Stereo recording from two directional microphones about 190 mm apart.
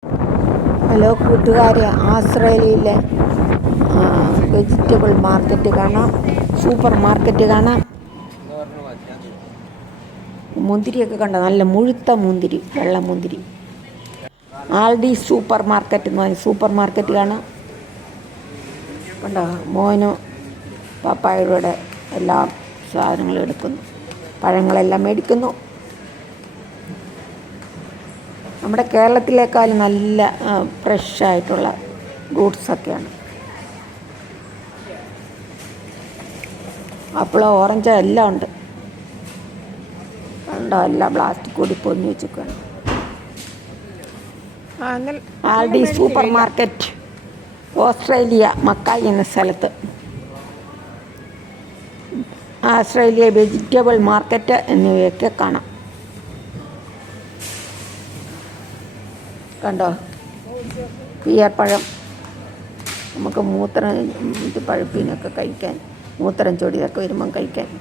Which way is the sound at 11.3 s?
20° right (ahead or behind).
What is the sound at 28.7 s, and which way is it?
A woman's voice, 10° right (ahead or behind).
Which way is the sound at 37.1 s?
25° right (ahead or behind).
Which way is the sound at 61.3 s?
10° right (ahead or behind).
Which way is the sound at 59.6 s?
5° right (ahead or behind).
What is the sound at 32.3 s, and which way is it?
A woman's voice, 20° right (ahead or behind).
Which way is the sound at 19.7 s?
25° right (ahead or behind).